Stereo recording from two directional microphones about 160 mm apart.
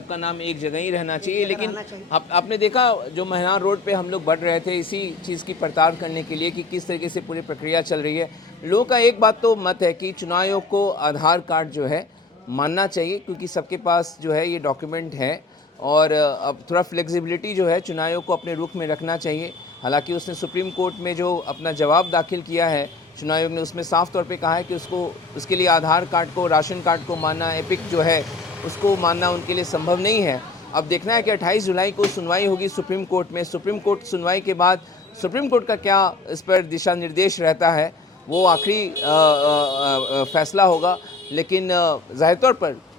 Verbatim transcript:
आपका नाम एक जगह ही रहना चाहिए। लेकिन आप, आपने देखा जो महिनार रोड पे हम लोग बढ़ रहे थे इसी चीज़ की पड़ताल करने के लिए कि किस तरीके से पूरी प्रक्रिया चल रही है। लोगों का एक बात तो मत है कि चुनाव आयोग को आधार कार्ड जो है मानना चाहिए, क्योंकि सबके पास जो है ये डॉक्यूमेंट है और अब थोड़ा फ्लेक्सिबिलिटी जो है चुनाव आयोग को अपने रुख में रखना चाहिए। हालांकि उसने सुप्रीम कोर्ट में जो अपना जवाब दाखिल किया है चुनाव आयोग ने, उसमें साफ तौर पे कहा है कि उसको उसके लिए आधार कार्ड को, राशन कार्ड को मानना, एपिक जो है उसको मानना उनके लिए संभव नहीं है। अब देखना है कि अट्ठाईस जुलाई को सुनवाई होगी सुप्रीम कोर्ट में। सुप्रीम कोर्ट सुनवाई के बाद सुप्रीम कोर्ट का क्या इस पर दिशा निर्देश रहता है वो आखिरी फैसला होगा। लेकिन जाहिर तौर पर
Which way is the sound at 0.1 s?
45° left (ahead or behind).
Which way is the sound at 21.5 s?
20° left (ahead or behind).